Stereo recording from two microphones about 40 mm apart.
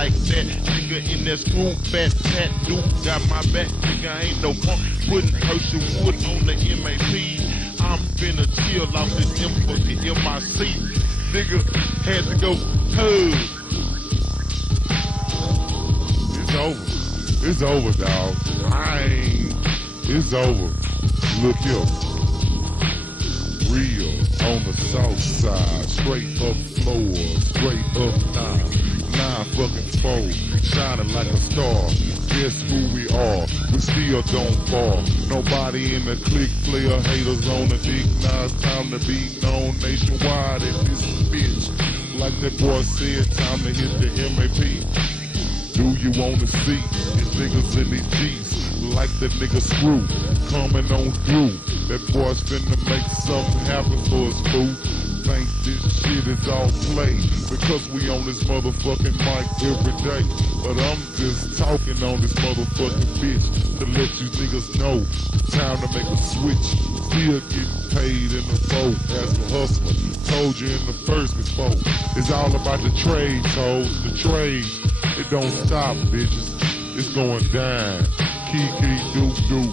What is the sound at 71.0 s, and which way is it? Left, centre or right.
Speech, right.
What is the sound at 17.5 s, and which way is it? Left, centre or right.
Music, right.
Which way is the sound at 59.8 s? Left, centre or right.
Right.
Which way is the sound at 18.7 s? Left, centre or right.
Right.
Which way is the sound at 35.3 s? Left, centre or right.
Right.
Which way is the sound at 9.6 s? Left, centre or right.
Right.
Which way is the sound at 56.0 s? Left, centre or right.
Right.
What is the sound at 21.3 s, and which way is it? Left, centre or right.
Music, right.